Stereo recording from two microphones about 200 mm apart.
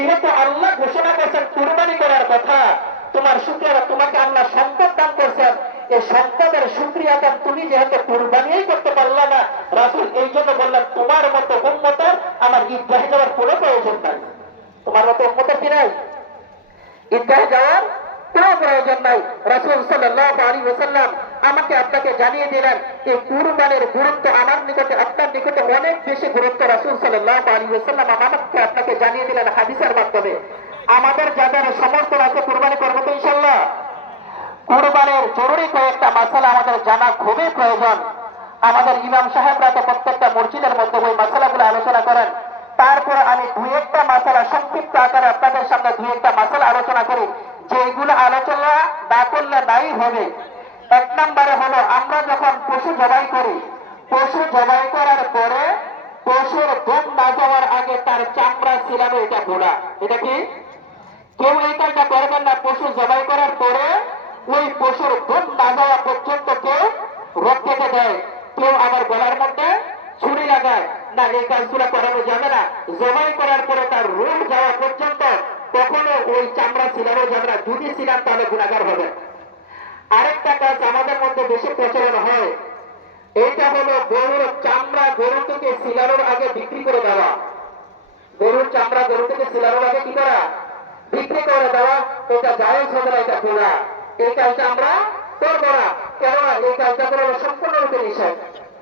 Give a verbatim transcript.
যেহেতু আল্লাহ ঘোষণা করছেন কুরবানি করার কথা, তোমার শুকরিয়া, তোমাকে আল্লাহ সম্পদ দান করছেন, এই সম্পদের শুকরিয়া দান তুমি যেহেতু কুরবানিই করতে পারলা না, রাসূল এই জন্য বললেন তোমার মতো উম্মতের আমার ঈদগাহে যাওয়ার কোনো প্রয়োজন নাই। তোমার মতো উম্মতের কি নাই? ঈদগাহে যাওয়ার কোনো প্রয়োজন নাই। রাসূল সাল্লাল্লাহু আলাইহি ওয়াসাল্লাম আমাকে আপনাকে জানিয়ে দিলেন এই কুরবানির গুরুত্ব আমার নিকটে, আপনার নিকটে অনেক বেশি গুরুত্ব। রাসূল সাল্লাল্লাহু আলাইহি ওয়াসাল্লাম আমাকে আপনাকে জানিয়ে দিলেন হাদিসের মাধ্যমে। আমাদের যাদের সমস্ত আছে কুরবানি করবো তো ইনশাআল্লাহ। কুরবানির জরুরি কয়েকটা মাসালা আমাদের জানা খুবই প্রয়োজন। আমাদের ইমাম সাহেবরা তো প্রত্যেকটা মসজিদের মধ্যে ওই মাসালাগুলো আলোচনা করেন। তারপরে আমি দুই একটা মাসালা সংক্ষিপ্ত আকারে আপনাদের সামনে দুই একটা মাসালা আলোচনা করি, যেগুলো আলোচনা না করলে নাই হবে। এক নম্বরে হলো আমরা যখন পশু জবাই করি, পশু জবাই করার পরে পশুর দুধ না যাওয়ার আগে তার চামড়া ছিলানো এটা বোনা। এটা কি কেউ এই কাজটা করবেন না। পশু জবাই করার পরে ওই পশুর দুধ না যাওয়া পর্যন্ত কেউ রোগ কেটে দেয়, কেউ আবার গলার মধ্যে ছুরি লাগায় না, এই কাজগুলো করানো যাবে না। জবাই করার পরে তার রোগ যাওয়া পর্যন্ত কখনো ওই চামড়া ছিলানো যাবে না। যদি ছিলাম তাহলে গুনাহগার হবে। আরেকটা কাজ আমাদের মধ্যে বেশি প্রচলন হয়, এইটা হলো গরুর চামড়া গরু থেকে ছিলানোর আগে বিক্রি করে দেওয়া। গরুর চামড়া গরু থেকে ছিলানোর আগে কি করা? বিক্রি করে দেওয়া। এটা জায়েজ হবে না, এটা গুনাহ। এই কাজটা আমরা করবো না, কেননা এই কাজটা করা সম্পূর্ণরূপে নিষেধ।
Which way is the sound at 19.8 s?
55° right (ahead or behind).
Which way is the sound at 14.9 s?
45° right (ahead or behind).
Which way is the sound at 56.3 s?
20° left (ahead or behind).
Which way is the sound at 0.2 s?
35° right (ahead or behind).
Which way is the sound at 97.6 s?
50° left (ahead or behind).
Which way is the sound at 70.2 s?
30° left (ahead or behind).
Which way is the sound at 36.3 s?
25° right (ahead or behind).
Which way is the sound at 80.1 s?
40° left (ahead or behind).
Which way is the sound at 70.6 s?
30° left (ahead or behind).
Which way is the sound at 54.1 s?
15° left (ahead or behind).